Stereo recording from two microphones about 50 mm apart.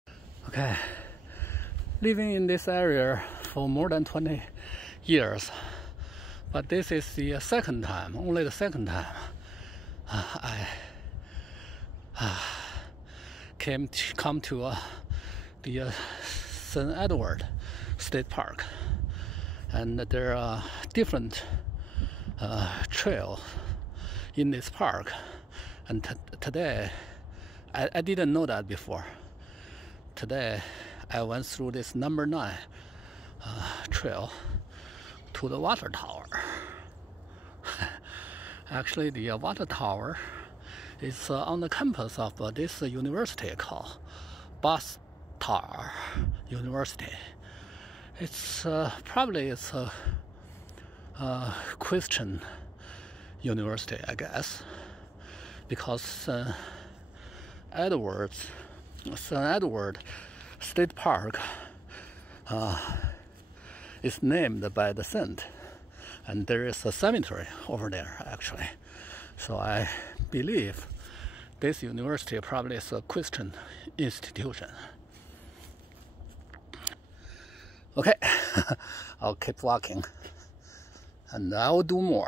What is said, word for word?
Okay, living in this area for more than twenty years, but this is the second time, only the second time uh, I uh, came to come to uh, the uh, Saint Edward State Park, and there are different uh, trails in this park, and t today I, I didn't know that before. Today I went through this number nine uh, trail to the water tower. Actually, the uh, water tower is uh, on the campus of uh, this uh, university called Bostar University. It's uh, probably it's a, a Christian university, I guess, because uh, Edwards, Saint Edward State Park uh, is named by the saint, and there is a cemetery over there actually. So I believe this university probably is a Christian institution. Okay, I'll keep walking and I'll do more.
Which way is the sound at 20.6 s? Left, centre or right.
Centre.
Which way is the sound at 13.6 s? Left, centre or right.
Centre.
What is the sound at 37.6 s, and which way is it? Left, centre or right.
Speech, right.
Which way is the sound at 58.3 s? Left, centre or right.
Left.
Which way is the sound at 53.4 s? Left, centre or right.
Centre.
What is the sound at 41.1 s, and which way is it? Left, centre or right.
Speech, centre.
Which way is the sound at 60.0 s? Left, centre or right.
Left.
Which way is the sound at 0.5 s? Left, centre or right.
Left.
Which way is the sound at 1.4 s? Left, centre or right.
Left.